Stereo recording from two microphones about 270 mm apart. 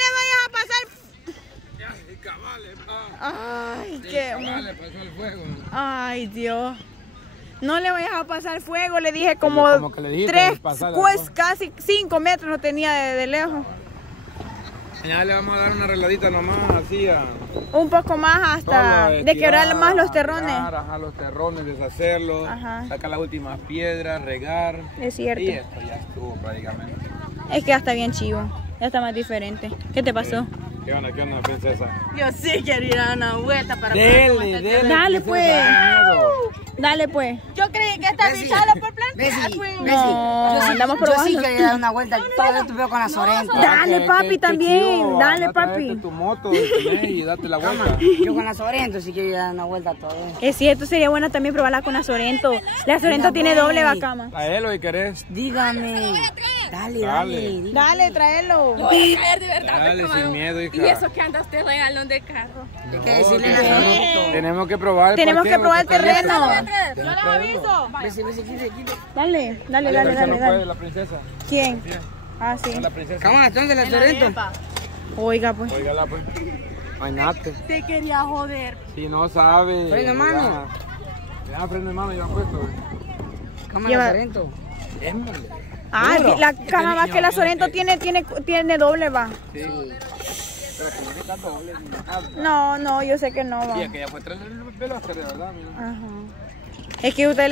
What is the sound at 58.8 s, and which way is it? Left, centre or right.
Speech, centre.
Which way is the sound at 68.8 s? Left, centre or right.
Centre.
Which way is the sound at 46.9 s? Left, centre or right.
Centre.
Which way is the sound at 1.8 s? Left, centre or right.
Left.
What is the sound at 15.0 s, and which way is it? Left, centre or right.
Speech, left.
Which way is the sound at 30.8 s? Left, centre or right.
Left.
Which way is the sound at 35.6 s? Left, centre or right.
Centre.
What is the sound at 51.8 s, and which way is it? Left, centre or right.
Speech, right.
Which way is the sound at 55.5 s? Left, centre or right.
Right.